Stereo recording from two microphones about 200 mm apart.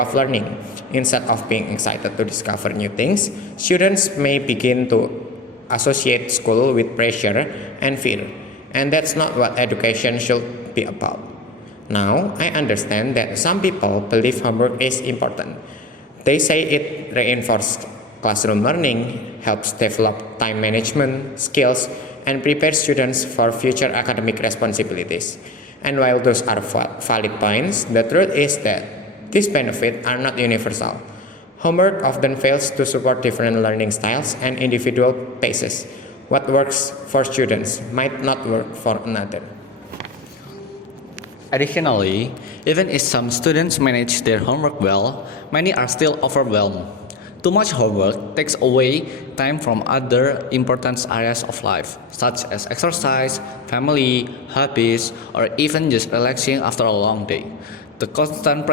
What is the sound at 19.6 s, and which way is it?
A man's voice, 40° left (ahead or behind).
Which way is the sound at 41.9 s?
45° left (ahead or behind).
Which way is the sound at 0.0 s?
40° left (ahead or behind).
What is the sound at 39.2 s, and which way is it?
Speech, 35° left (ahead or behind).